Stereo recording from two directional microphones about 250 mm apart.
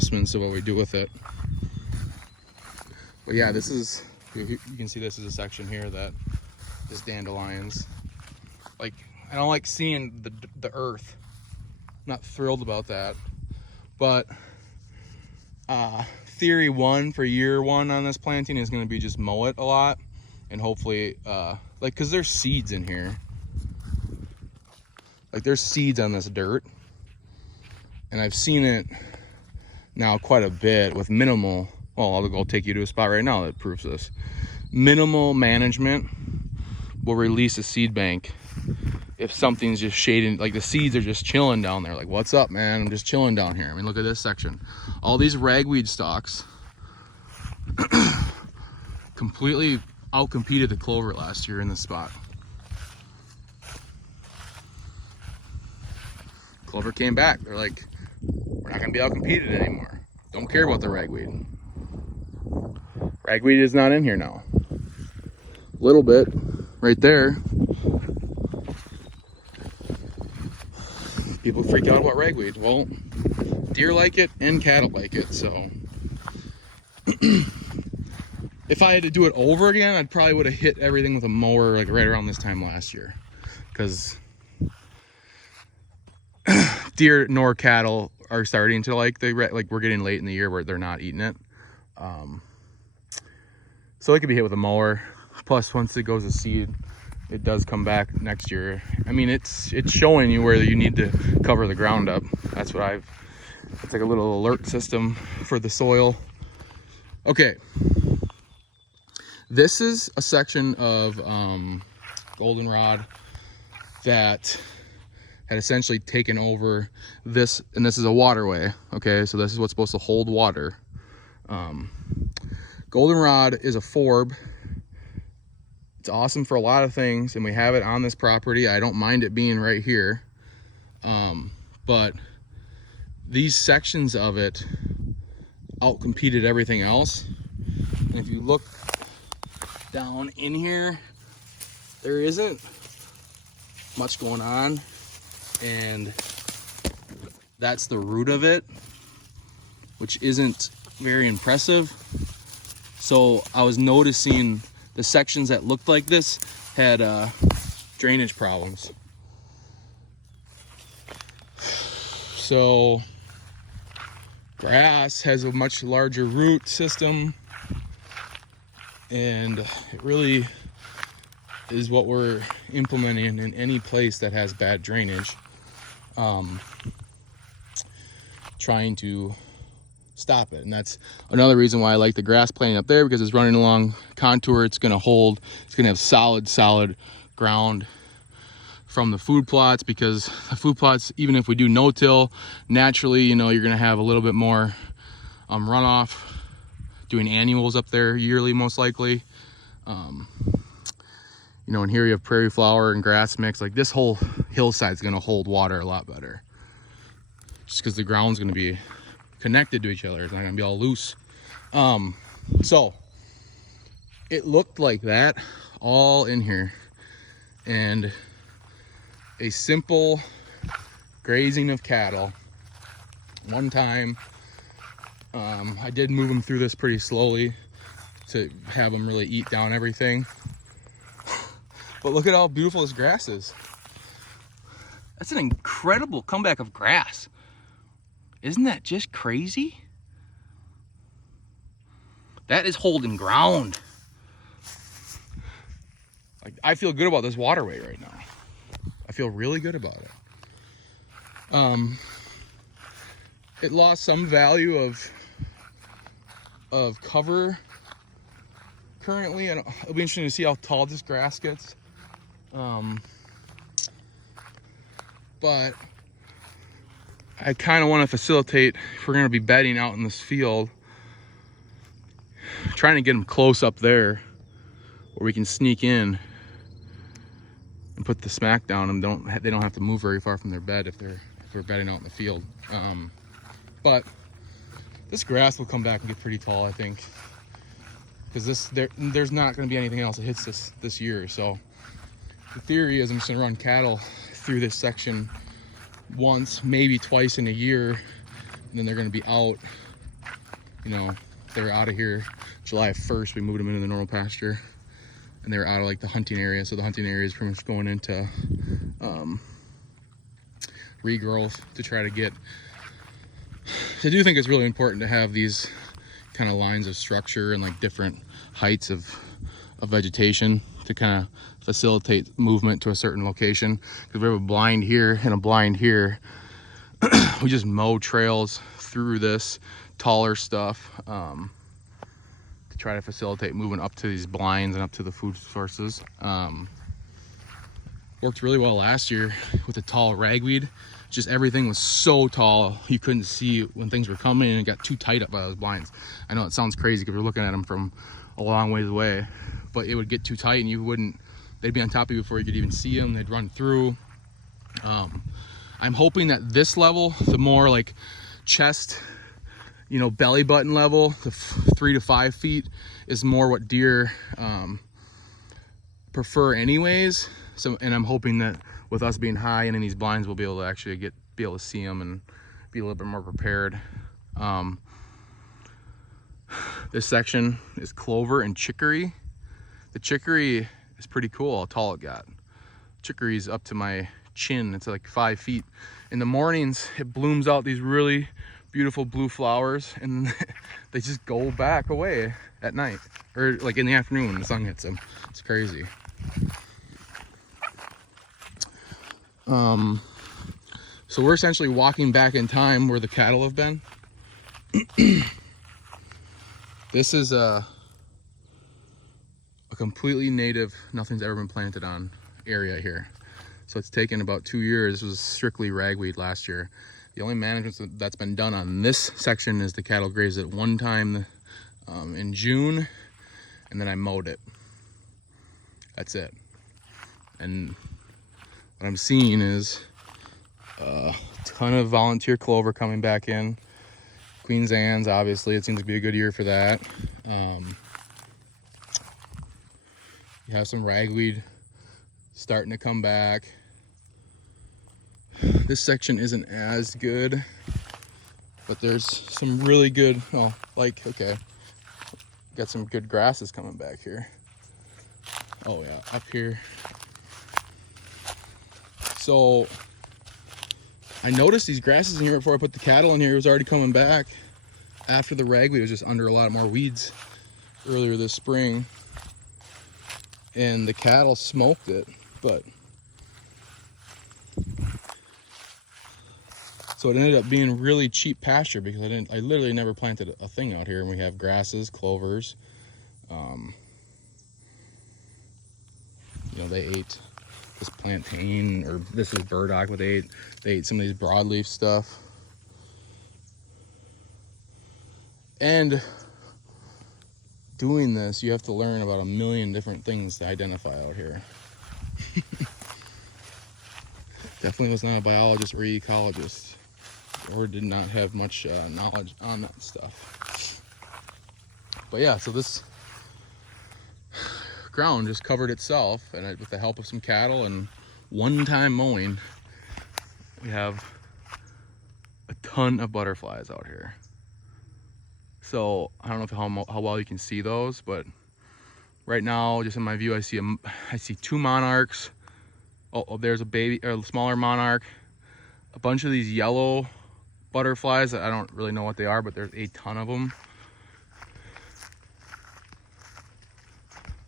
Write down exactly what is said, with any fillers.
to what we do with it. But yeah, this is, you can see this is a section here that is dandelions. Like, I don't like seeing the, the earth. I'm not thrilled about that. But uh, theory one for year one on this planting is going to be just mow it a lot. And hopefully, uh, like, because there's seeds in here. Like, there's seeds on this dirt. And I've seen it now quite a bit with minimal, well, I'll go take you to a spot right now that proves this. Minimal management will release a seed bank if something's just shading, like the seeds are just chilling down there. Like, what's up, man? I'm just chilling down here. I mean, look at this section. All these ragweed stalks completely outcompeted the clover last year in this spot. Clover came back. They're like, we're not going to be outcompeted anymore. Don't care about the ragweed. Ragweed is not in here now. A little bit right there. People freak out about ragweed. Well, deer like it and cattle like it, so if I had to do it over again, I'd probably would have hit everything with a mower like right around this time last year, because deer nor cattle are starting to like the like we're getting late in the year where they're not eating it, um so it could be hit with a mower. Plus, once it goes to seed, it does come back next year. I mean, it's it's showing you where you need to cover the ground up. That's what I've, it's like a little alert system for the soil. Okay, this is a section of um, goldenrod that had essentially taken over this, and this is a waterway. Okay, so this is what's supposed to hold water. Um, goldenrod is a forb. It's awesome for a lot of things, and we have it on this property. I don't mind it being right here. Um, but these sections of it outcompeted everything else. And if you look down in here, there isn't much going on. And that's the root of it, which isn't very impressive. So I was noticing the sections that looked like this had uh, drainage problems. So grass has a much larger root system, and it really is what we're implementing in any place that has bad drainage. Um, trying to stop it. And that's another reason why I like the grass planting up there, because it's running along contour. It's going to hold, it's going to have solid solid ground from the food plots, because the food plots, even if we do no-till, naturally, you know, you're going to have a little bit more um, runoff, doing annuals up there yearly most likely. Um, you know, and here you have prairie flower and grass mix. Like, this whole hillside is going to hold water a lot better, just because the ground's going to be connected to each other. It's not gonna be all loose. Um, so it looked like that all in here, and a simple grazing of cattle one time. Um, I did move them through this pretty slowly to have them really eat down everything. But look at how beautiful this grass is. That's an incredible comeback of grass. Isn't that just crazy? That is holding ground. Like, I feel good about this waterway right now. I feel really good about it. Um, it lost some value of of cover currently, and it'll be interesting to see how tall this grass gets. Um, but I kind of want to facilitate, if we're going to be bedding out in this field, trying to get them close up there or we can sneak in and put the smack down, and don't they don't have to move very far from their bed if they're if they're bedding out in the field. Um, but this grass will come back and get pretty tall, I think, because this there there's not going to be anything else that hits this this year. So the theory is I'm just going to run cattle through this section once, maybe twice in a year, and then they're going to be out. You know, they're out of here July first. We moved them into the normal pasture, and they were out of like the hunting area. So the hunting area is pretty much going into um, regrowth to try to get. So I do think it's really important to have these kind of lines of structure and like different heights of, of vegetation to kind of facilitate movement to a certain location. Because we have a blind here and a blind here. We just mow trails through this taller stuff um, to try to facilitate movement up to these blinds and up to the food sources. Um, worked really well last year with the tall ragweed. Just everything was so tall you couldn't see when things were coming, and it got too tight up by those blinds. I know it sounds crazy because we're looking at them from a long ways away, but it would get too tight and you wouldn't, they'd be on top of you before you could even see them. They'd run through. Um, I'm hoping that this level, the more like chest, you know, belly button level, the f three to five feet is more what deer um, prefer anyways. So, and I'm hoping that with us being high and in these blinds, we'll be able to actually get, be able to see them and be a little bit more prepared. Um, this section is clover and chicory. The chicory is pretty cool how tall it got. Chicory's up to my chin. It's like five feet. In the mornings, it blooms out these really beautiful blue flowers, and they just go back away at night, or like in the afternoon when the sun hits them. It's crazy. Um, so we're essentially walking back in time where the cattle have been. This is a, a completely native, nothing's ever been planted on area here. So it's taken about two years. This was strictly ragweed last year. The only management that's been done on this section is the cattle grazed it one time um, in June, and then I mowed it. That's it. And what I'm seeing is a ton of volunteer clover coming back in. Queen's Anne's, obviously, it seems to be a good year for that. Um, you have some ragweed starting to come back. This section isn't as good, but there's some really good, oh, like, okay. Got some good grasses coming back here. Oh yeah, up here. So I noticed these grasses in here before I put the cattle in here. It was already coming back after the ragweed was just under a lot more weeds earlier this spring, and the cattle smoked it. But so it ended up being really cheap pasture because I didn't I literally never planted a thing out here, and we have grasses, clovers. Um, you know, they ate this plantain, or this is burdock, but they ate, they ate some of these broadleaf stuff. And doing this, you have to learn about a million different things to identify out here. Definitely was not a biologist or ecologist, or did not have much uh, knowledge on that stuff. But yeah, so this ground just covered itself, and it, with the help of some cattle and one-time mowing, we have a ton of butterflies out here. So I don't know if how, how well you can see those, but right now, just in my view, I see a, I see two monarchs. Oh, oh, there's a baby, or a smaller monarch. A bunch of these yellow butterflies that I don't really know what they are, but there's a ton of them.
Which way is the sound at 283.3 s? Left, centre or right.
Centre.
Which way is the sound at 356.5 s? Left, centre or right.
Centre.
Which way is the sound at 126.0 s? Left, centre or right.
Centre.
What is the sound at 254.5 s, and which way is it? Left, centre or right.
Speech, centre.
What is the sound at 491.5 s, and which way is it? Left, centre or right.
Speech, centre.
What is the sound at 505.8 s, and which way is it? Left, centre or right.
Speech, left.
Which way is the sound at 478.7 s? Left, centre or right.
Left.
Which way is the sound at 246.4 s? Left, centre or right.
Centre.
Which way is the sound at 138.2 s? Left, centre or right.
Centre.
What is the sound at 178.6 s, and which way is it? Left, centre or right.
Speech, left.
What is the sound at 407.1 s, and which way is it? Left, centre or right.
Speech, left.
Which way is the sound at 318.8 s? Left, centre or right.
Centre.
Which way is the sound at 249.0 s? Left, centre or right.
Centre.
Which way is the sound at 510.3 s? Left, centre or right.
Centre.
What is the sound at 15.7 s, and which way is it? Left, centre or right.
Speech, centre.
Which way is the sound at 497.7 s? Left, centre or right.
Centre.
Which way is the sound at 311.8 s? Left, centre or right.
Centre.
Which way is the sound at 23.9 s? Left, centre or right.
Centre.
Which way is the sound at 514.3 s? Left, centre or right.
Centre.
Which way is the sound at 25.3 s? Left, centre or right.
Centre.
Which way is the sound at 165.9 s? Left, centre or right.
Centre.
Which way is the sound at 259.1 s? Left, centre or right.
Centre.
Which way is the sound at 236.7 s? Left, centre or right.
Centre.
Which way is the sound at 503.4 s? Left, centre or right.
Centre.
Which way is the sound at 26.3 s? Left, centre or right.
Left.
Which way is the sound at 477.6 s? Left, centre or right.
Centre.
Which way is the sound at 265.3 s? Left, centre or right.
Centre.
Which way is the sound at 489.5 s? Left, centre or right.
Left.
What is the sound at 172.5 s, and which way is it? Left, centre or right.
Speech, left.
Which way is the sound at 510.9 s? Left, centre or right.
Centre.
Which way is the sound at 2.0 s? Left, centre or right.
Centre.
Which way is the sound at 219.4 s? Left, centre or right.
Centre.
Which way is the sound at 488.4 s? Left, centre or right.
Left.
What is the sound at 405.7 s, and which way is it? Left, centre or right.
Zipper, centre.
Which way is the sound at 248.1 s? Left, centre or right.
Centre.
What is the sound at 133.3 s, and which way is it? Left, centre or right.
Speech, centre.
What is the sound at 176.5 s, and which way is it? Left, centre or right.
Speech, centre.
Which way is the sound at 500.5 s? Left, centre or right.
Left.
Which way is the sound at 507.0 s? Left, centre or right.
Centre.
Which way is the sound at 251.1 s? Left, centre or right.
Centre.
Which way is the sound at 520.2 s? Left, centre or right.
Centre.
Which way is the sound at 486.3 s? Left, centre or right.
Centre.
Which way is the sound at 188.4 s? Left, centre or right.
Left.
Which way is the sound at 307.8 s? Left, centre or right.
Centre.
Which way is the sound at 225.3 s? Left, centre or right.
Left.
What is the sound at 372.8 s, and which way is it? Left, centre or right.
Speech, centre.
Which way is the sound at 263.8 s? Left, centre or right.
Centre.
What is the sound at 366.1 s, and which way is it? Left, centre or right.
Speech, centre.